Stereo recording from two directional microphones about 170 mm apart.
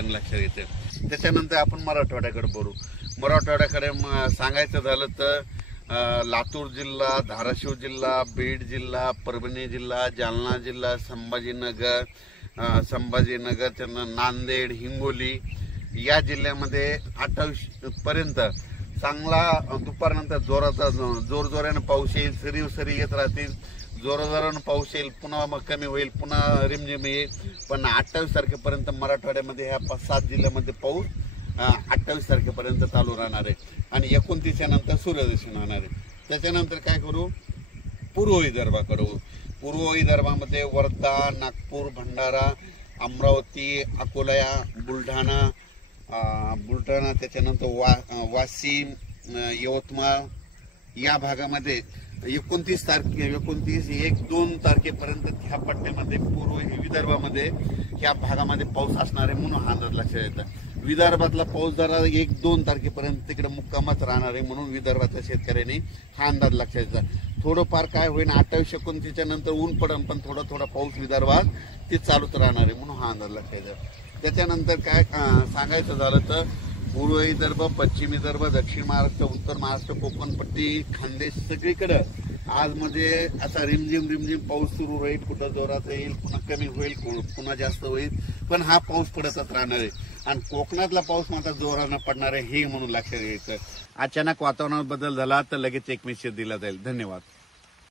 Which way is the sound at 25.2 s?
Centre (ahead or behind).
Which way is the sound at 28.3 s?
15° left (ahead or behind).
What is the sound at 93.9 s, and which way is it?
A man's voice, centre (ahead or behind).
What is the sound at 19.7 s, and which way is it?
A man's voice, 10° left (ahead or behind).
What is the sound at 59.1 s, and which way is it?
Speech, 45° left (ahead or behind).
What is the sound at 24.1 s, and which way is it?
Speech, 20° left (ahead or behind).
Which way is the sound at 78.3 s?
25° left (ahead or behind).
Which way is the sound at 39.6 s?
35° left (ahead or behind).